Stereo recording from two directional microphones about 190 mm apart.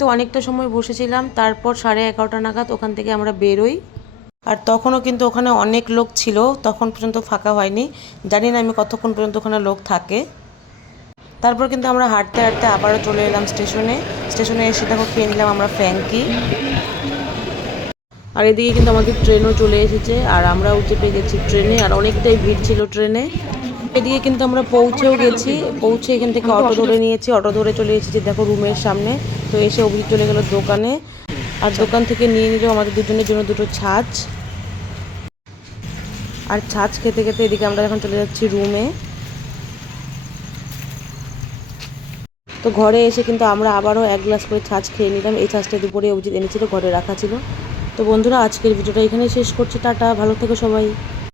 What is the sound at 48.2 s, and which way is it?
Speech, 15° left (ahead or behind).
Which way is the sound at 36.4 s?
10° left (ahead or behind).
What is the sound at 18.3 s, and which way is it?
A woman's voice, 25° left (ahead or behind).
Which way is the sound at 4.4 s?
35° left (ahead or behind).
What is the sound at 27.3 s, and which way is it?
Speech, centre (ahead or behind).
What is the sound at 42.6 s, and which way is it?
Speech, 15° left (ahead or behind).